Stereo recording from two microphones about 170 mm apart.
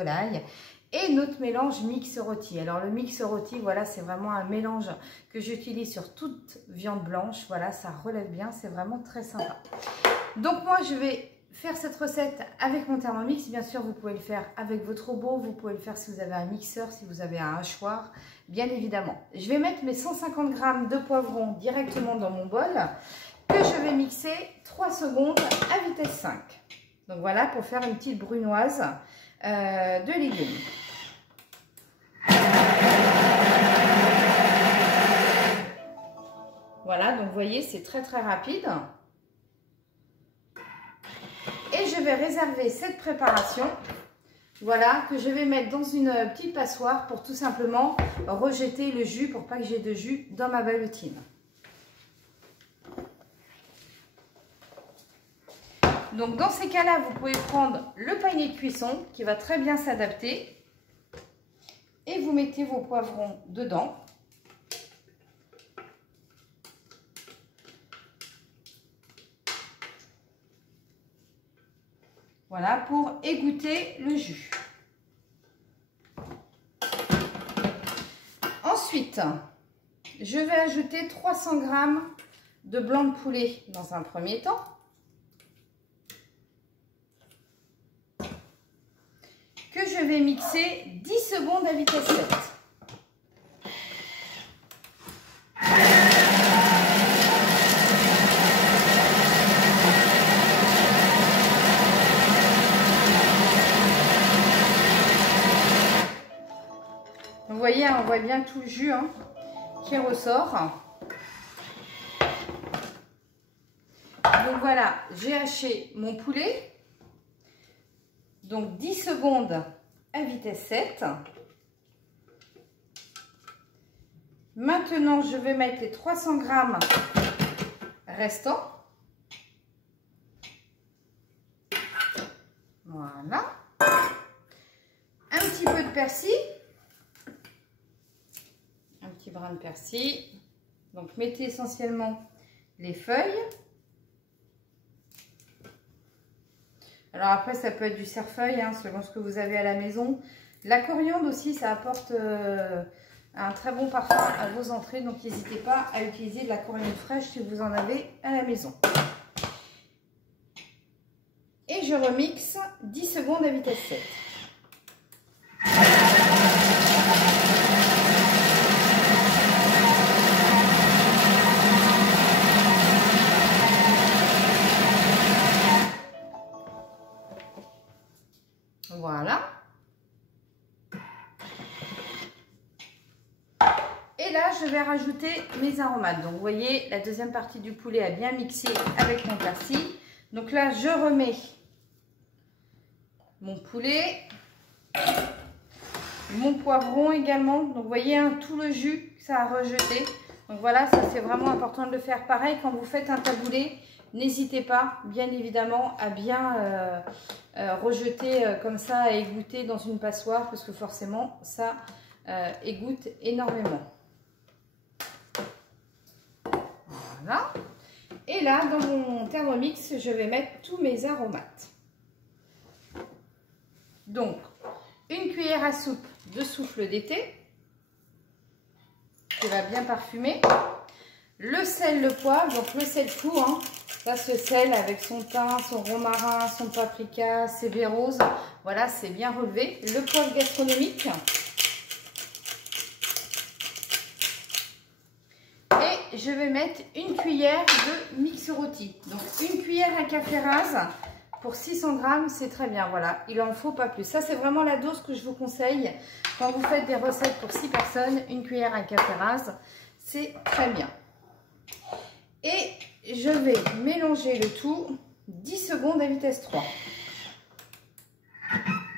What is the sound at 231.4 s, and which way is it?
A woman's voice, 15° right (ahead or behind).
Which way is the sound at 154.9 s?
15° right (ahead or behind).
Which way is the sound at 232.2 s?
40° right (ahead or behind).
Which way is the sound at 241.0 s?
40° right (ahead or behind).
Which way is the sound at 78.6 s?
25° right (ahead or behind).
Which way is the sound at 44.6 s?
20° right (ahead or behind).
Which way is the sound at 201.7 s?
10° right (ahead or behind).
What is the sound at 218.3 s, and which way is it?
A woman's voice, 40° right (ahead or behind).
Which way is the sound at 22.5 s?
15° right (ahead or behind).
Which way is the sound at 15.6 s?
10° right (ahead or behind).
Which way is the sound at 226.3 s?
30° right (ahead or behind).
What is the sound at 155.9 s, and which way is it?
A woman's voice, 30° right (ahead or behind).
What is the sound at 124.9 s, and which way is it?
A woman's voice, 10° right (ahead or behind).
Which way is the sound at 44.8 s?
20° right (ahead or behind).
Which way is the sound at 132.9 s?
15° right (ahead or behind).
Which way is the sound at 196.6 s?
10° right (ahead or behind).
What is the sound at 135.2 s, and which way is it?
Dishes, 20° right (ahead or behind).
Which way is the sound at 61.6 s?
Centre (ahead or behind).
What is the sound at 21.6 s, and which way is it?
Speech, 25° right (ahead or behind).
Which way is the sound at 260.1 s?
25° right (ahead or behind).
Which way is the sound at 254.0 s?
30° right (ahead or behind).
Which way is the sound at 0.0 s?
Centre (ahead or behind).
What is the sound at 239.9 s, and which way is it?
Speech, 40° right (ahead or behind).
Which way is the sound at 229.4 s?
25° right (ahead or behind).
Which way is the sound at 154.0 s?
Centre (ahead or behind).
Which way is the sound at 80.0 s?
25° right (ahead or behind).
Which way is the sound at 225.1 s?
10° right (ahead or behind).